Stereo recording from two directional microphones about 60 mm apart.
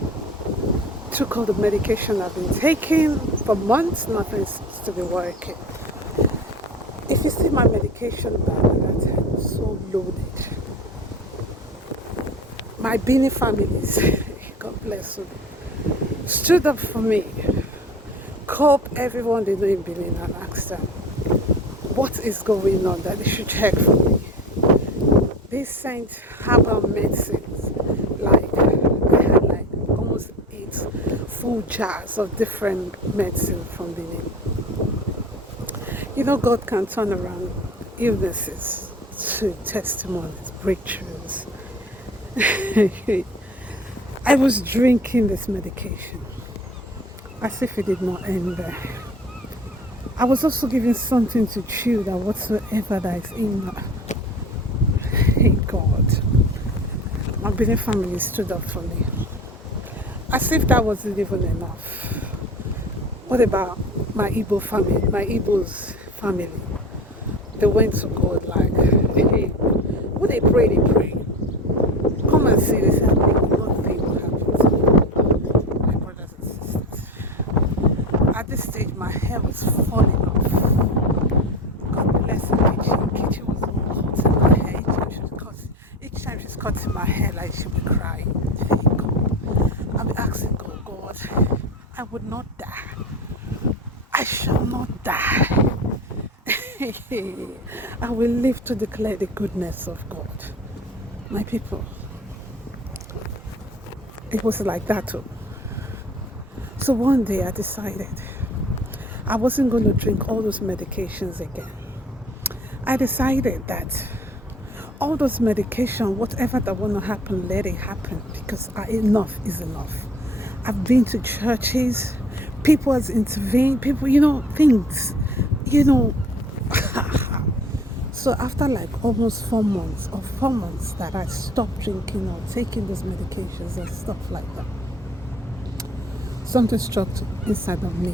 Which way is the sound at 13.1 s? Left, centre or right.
Right.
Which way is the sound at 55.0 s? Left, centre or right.
Right.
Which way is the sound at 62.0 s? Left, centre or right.
Right.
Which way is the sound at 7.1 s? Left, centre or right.
Right.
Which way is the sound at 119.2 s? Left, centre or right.
Right.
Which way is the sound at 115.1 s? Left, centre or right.
Right.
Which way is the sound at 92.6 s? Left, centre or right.
Right.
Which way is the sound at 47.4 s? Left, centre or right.
Right.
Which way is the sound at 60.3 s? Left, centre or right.
Right.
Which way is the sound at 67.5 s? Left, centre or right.
Right.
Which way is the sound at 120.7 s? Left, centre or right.
Right.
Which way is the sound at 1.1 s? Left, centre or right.
Right.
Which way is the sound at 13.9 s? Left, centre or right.
Right.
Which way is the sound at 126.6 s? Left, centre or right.
Right.